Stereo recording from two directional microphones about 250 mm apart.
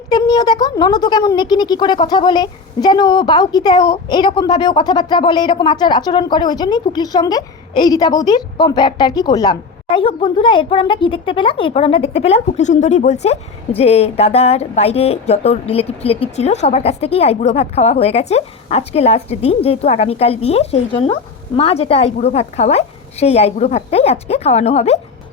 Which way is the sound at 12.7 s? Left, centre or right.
Left.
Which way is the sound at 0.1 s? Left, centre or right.
Centre.